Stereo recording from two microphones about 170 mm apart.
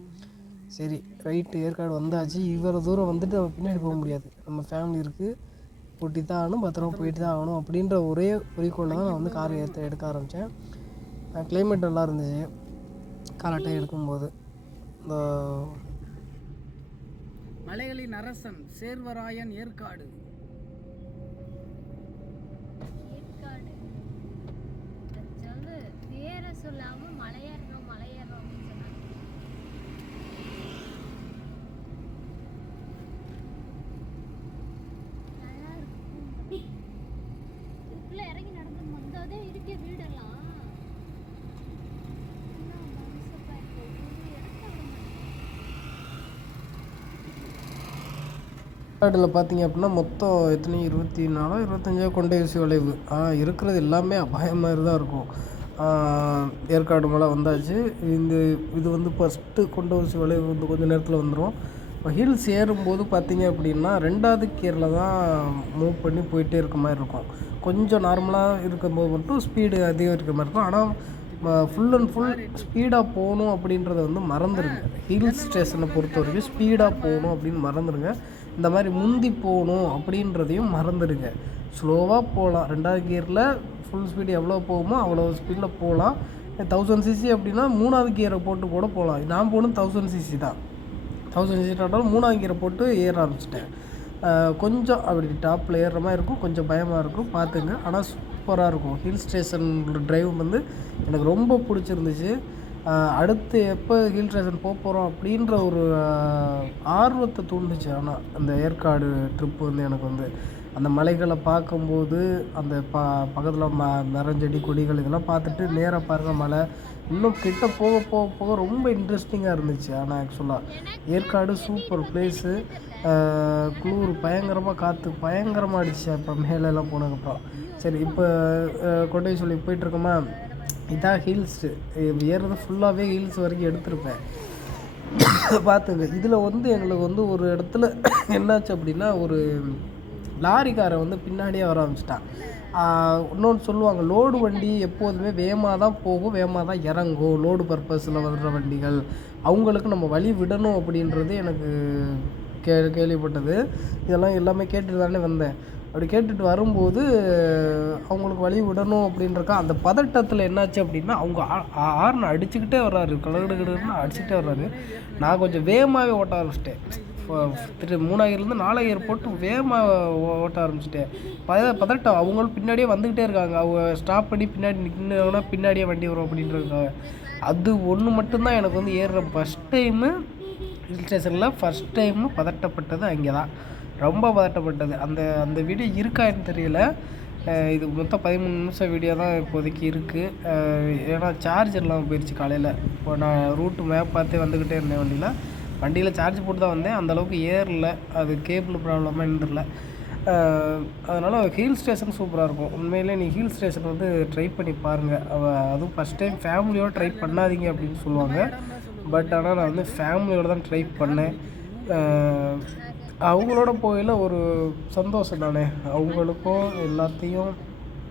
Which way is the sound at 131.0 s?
10° left (ahead or behind).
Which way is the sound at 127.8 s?
10° left (ahead or behind).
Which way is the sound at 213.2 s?
5° left (ahead or behind).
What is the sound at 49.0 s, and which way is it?
Speech, 20° left (ahead or behind).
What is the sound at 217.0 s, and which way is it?
Speech, 10° left (ahead or behind).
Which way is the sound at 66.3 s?
10° left (ahead or behind).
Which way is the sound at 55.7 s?
5° right (ahead or behind).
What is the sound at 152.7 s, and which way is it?
A man's voice, 10° left (ahead or behind).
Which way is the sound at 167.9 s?
Centre (ahead or behind).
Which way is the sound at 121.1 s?
10° left (ahead or behind).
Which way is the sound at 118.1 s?
20° left (ahead or behind).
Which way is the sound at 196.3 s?
Centre (ahead or behind).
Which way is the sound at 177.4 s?
Centre (ahead or behind).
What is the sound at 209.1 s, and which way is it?
Speech, centre (ahead or behind).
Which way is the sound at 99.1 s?
5° left (ahead or behind).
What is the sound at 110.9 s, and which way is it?
Speech, 5° left (ahead or behind).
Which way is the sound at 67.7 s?
15° left (ahead or behind).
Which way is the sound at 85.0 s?
10° left (ahead or behind).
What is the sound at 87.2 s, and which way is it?
A man's voice, 5° left (ahead or behind).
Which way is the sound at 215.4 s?
10° right (ahead or behind).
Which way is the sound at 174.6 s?
Centre (ahead or behind).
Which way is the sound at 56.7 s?
15° left (ahead or behind).